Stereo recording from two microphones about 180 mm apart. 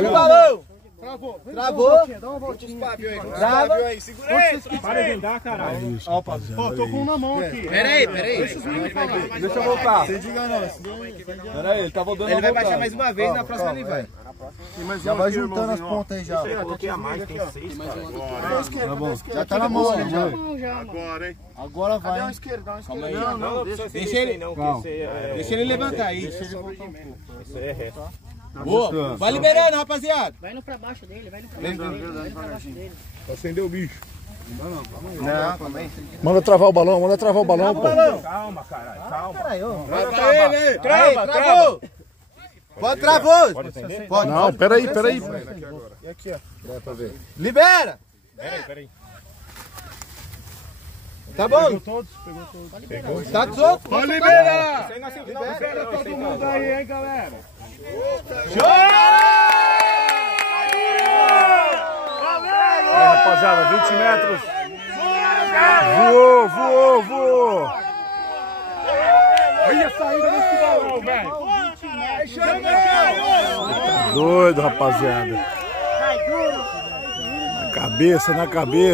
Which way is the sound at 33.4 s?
70° left (ahead or behind).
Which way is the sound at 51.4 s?
40° left (ahead or behind).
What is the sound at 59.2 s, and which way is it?
Crowd, 75° left (ahead or behind).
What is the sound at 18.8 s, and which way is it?
Speech, 25° right (ahead or behind).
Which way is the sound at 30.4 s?
55° right (ahead or behind).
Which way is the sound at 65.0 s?
55° left (ahead or behind).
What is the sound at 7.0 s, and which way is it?
Speech, 50° left (ahead or behind).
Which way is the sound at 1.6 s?
25° left (ahead or behind).